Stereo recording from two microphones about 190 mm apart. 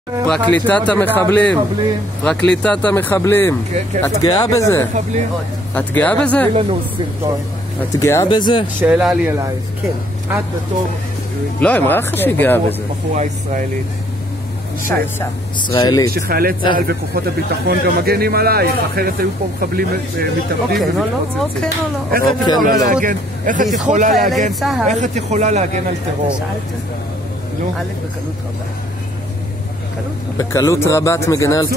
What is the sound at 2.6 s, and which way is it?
Speech, 5° left (ahead or behind).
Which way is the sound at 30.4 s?
15° left (ahead or behind).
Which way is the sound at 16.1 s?
50° right (ahead or behind).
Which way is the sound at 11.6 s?
10° left (ahead or behind).